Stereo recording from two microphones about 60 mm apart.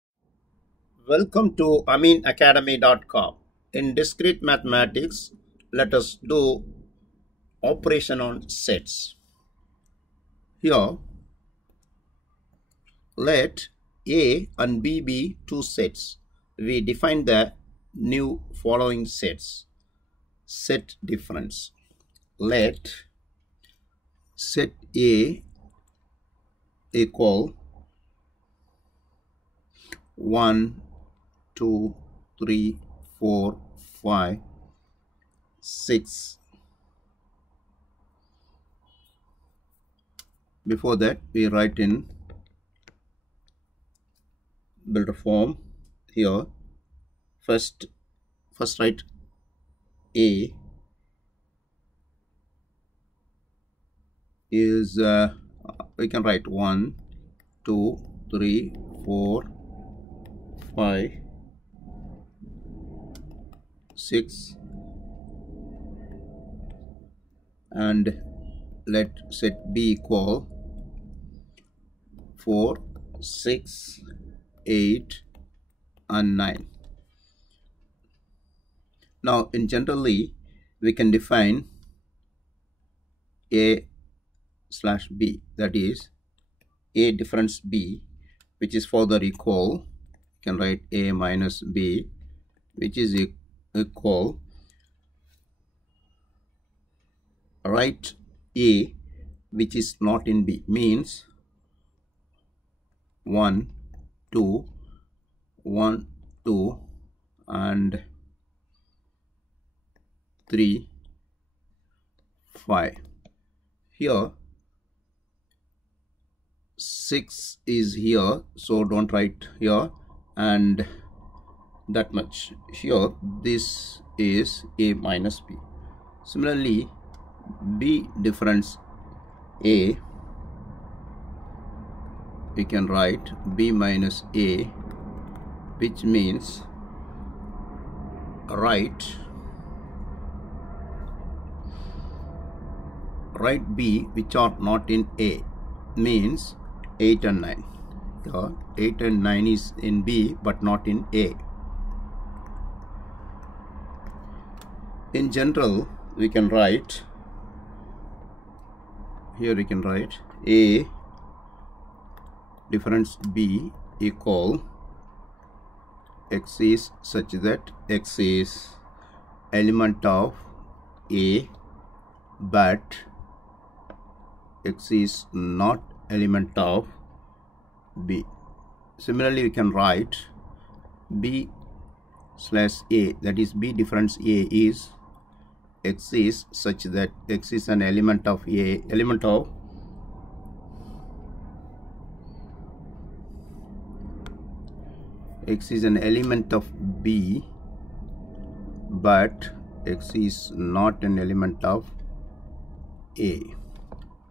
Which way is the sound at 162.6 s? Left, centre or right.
Left.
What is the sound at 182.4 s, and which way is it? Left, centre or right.
Speech, left.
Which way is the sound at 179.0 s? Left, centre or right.
Left.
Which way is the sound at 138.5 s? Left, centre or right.
Left.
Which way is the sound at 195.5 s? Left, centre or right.
Left.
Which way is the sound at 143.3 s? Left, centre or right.
Left.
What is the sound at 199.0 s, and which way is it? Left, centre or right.
Speech, left.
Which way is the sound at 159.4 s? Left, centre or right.
Left.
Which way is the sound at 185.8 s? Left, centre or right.
Left.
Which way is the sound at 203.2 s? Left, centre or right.
Left.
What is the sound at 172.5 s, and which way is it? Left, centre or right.
Speech, left.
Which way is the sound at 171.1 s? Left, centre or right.
Centre.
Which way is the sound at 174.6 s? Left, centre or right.
Left.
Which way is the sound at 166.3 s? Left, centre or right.
Left.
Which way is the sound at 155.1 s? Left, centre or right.
Left.